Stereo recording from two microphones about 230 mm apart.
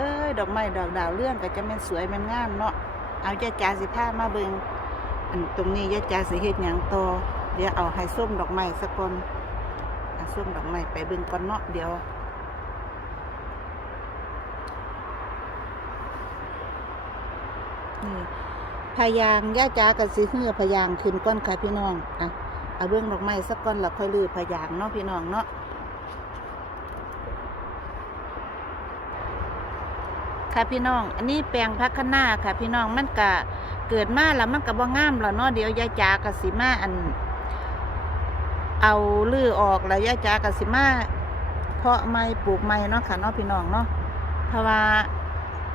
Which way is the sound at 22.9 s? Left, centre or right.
Centre.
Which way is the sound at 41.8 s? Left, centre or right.
Centre.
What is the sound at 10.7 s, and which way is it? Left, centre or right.
Speech, centre.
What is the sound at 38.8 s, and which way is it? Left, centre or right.
Speech, centre.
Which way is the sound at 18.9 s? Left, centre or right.
Right.